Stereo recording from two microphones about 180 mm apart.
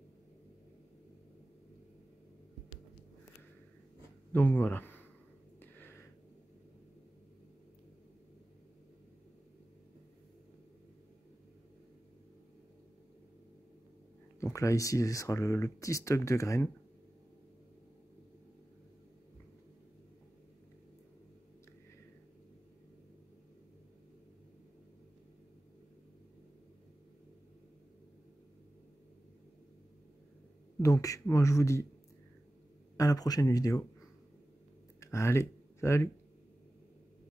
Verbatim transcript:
Donc voilà. Donc là, ici, ce sera le, le petit stock de graines. Donc, moi, je vous dis à la prochaine vidéo. Allez, salut!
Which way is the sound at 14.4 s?
15° left (ahead or behind).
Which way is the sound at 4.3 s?
10° left (ahead or behind).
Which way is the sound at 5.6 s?
10° left (ahead or behind).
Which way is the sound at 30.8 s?
20° left (ahead or behind).